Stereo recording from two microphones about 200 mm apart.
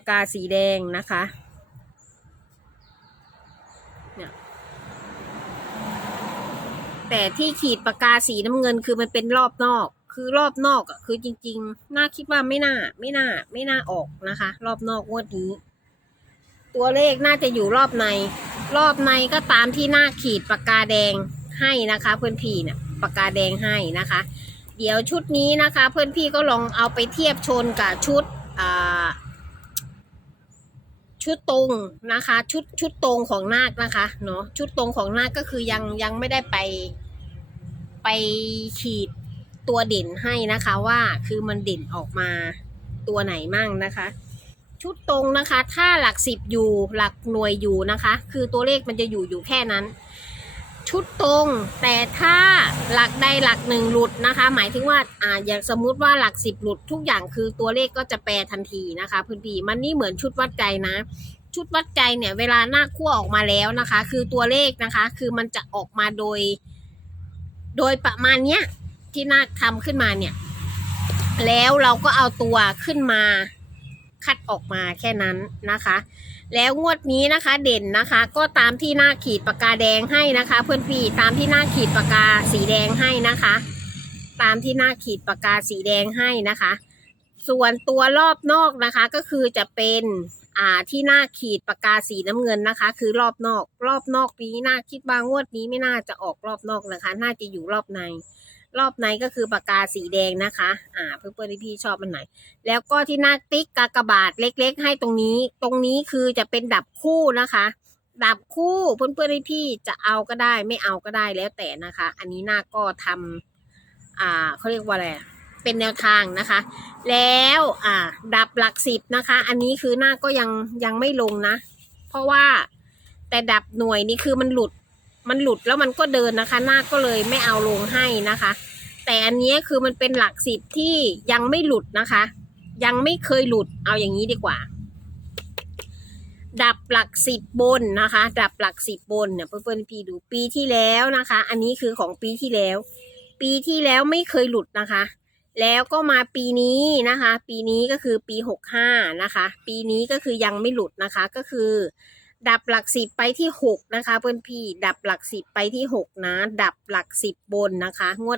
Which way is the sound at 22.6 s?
5° right (ahead or behind).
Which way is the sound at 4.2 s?
10° right (ahead or behind).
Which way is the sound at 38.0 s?
5° right (ahead or behind).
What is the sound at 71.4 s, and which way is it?
Speech, centre (ahead or behind).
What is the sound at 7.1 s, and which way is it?
A child's voice, 10° right (ahead or behind).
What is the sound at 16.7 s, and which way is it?
A child's voice, 10° right (ahead or behind).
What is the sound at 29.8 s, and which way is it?
Tick, centre (ahead or behind).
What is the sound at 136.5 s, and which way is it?
Speech, 10° right (ahead or behind).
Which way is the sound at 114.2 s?
5° right (ahead or behind).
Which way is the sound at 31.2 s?
Centre (ahead or behind).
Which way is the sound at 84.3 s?
10° right (ahead or behind).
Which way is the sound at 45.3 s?
5° right (ahead or behind).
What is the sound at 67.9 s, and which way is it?
Speech, centre (ahead or behind).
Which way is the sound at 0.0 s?
10° right (ahead or behind).